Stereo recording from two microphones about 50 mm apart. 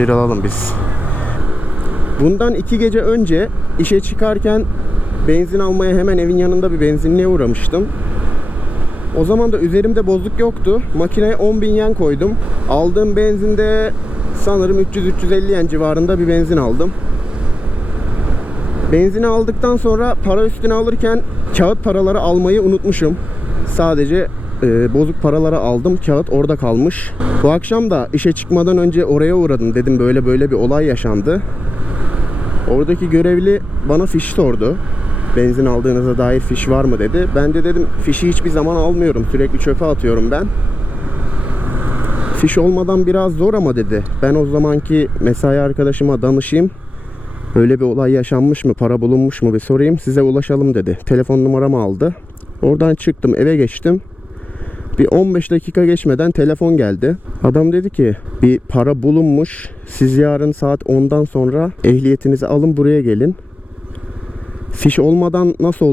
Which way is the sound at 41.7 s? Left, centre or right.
Right.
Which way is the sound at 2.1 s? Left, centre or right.
Left.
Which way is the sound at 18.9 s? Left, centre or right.
Left.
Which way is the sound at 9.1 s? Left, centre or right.
Left.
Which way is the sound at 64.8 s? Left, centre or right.
Left.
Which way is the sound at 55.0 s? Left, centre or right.
Left.